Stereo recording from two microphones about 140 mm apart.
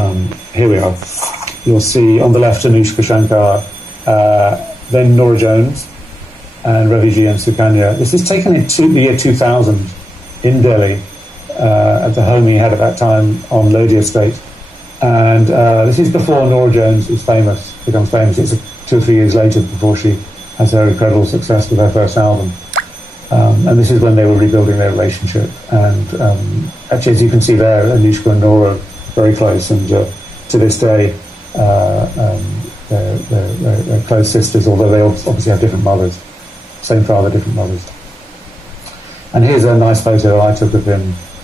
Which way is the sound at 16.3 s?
20° right (ahead or behind).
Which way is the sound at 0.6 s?
20° right (ahead or behind).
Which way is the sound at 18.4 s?
55° left (ahead or behind).